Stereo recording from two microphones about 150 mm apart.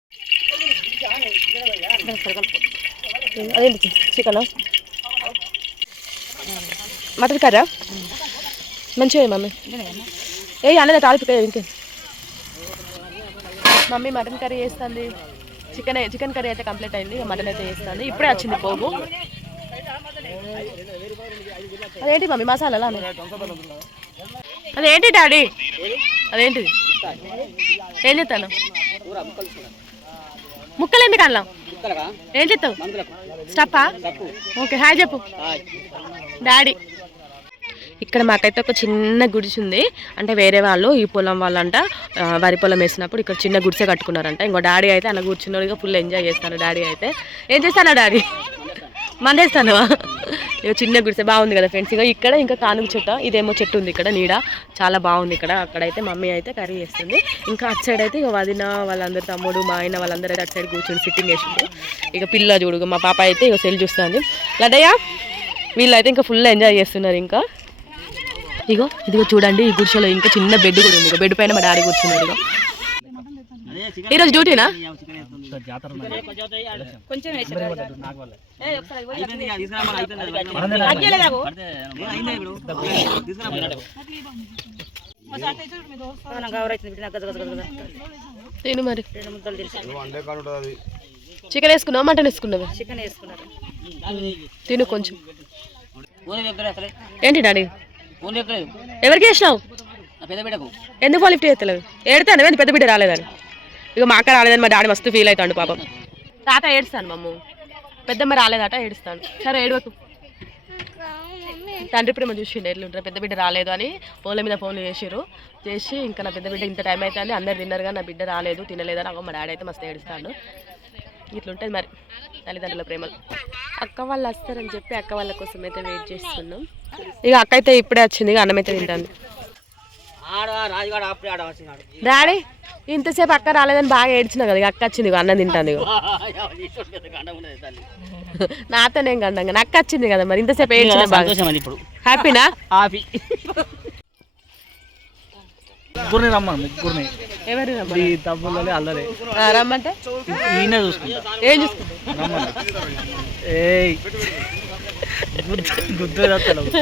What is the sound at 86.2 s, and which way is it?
Speech, 5° right (ahead or behind).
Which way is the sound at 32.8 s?
15° right (ahead or behind).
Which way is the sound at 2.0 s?
Centre (ahead or behind).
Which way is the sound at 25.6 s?
60° right (ahead or behind).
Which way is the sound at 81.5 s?
15° right (ahead or behind).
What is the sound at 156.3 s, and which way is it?
Speech, 10° left (ahead or behind).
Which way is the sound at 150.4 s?
Centre (ahead or behind).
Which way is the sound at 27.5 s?
70° right (ahead or behind).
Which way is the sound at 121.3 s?
Centre (ahead or behind).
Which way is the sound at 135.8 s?
40° right (ahead or behind).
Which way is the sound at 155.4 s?
15° left (ahead or behind).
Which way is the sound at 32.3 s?
Centre (ahead or behind).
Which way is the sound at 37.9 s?
10° right (ahead or behind).